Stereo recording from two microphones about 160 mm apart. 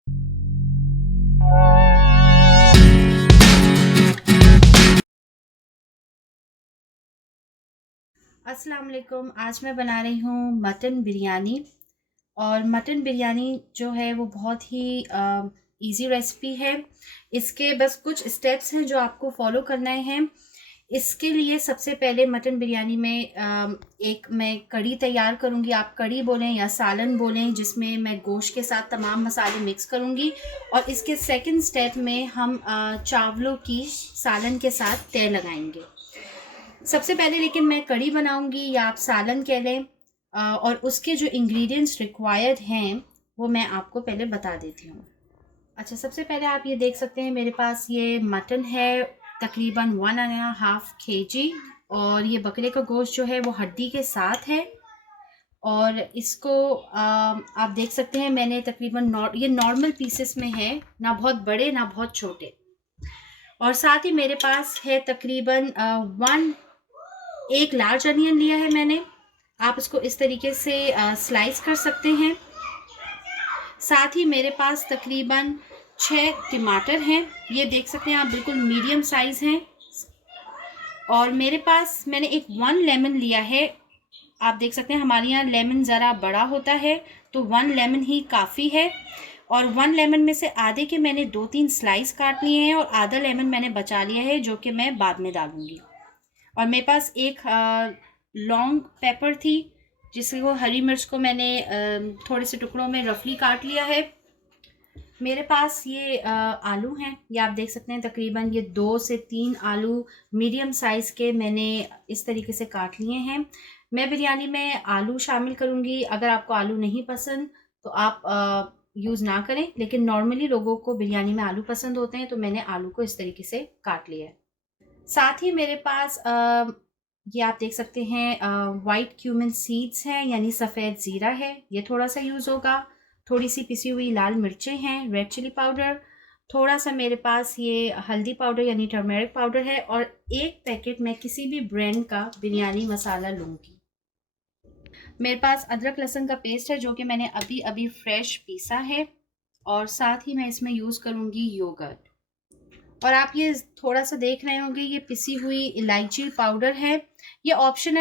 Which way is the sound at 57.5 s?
55° left (ahead or behind).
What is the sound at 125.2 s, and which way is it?
A woman's voice, 60° left (ahead or behind).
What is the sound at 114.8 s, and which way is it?
A woman's voice, 60° left (ahead or behind).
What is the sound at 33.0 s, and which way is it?
Speech, 60° left (ahead or behind).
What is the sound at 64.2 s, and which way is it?
Speech, 75° left (ahead or behind).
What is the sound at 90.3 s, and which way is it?
A woman's voice, 50° left (ahead or behind).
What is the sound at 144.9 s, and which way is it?
A woman's voice, 75° left (ahead or behind).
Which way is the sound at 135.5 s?
65° left (ahead or behind).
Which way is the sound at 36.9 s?
65° left (ahead or behind).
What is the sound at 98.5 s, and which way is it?
A woman's voice, 55° left (ahead or behind).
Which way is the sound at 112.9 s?
55° left (ahead or behind).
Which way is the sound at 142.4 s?
50° left (ahead or behind).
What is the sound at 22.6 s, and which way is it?
Speech, 70° left (ahead or behind).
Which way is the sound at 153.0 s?
70° left (ahead or behind).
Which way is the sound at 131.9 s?
65° left (ahead or behind).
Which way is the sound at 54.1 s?
70° left (ahead or behind).